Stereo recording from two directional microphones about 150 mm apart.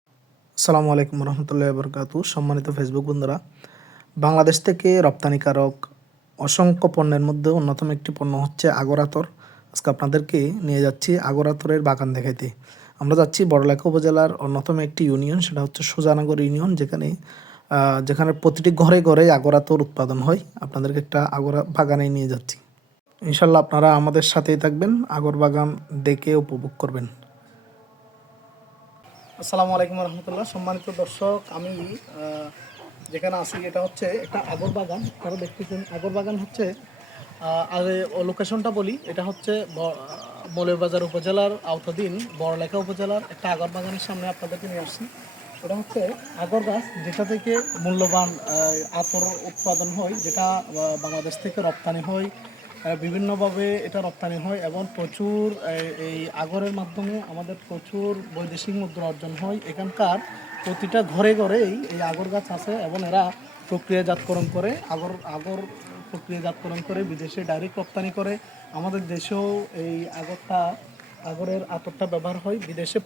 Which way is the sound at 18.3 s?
25° right (ahead or behind).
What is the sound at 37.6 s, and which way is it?
Speech, 5° right (ahead or behind).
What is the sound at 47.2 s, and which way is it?
Speech, 10° right (ahead or behind).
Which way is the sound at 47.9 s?
15° left (ahead or behind).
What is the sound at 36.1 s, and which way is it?
Speech, 10° right (ahead or behind).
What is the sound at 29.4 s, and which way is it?
Speech, 15° left (ahead or behind).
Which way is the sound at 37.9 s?
15° right (ahead or behind).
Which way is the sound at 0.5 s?
25° right (ahead or behind).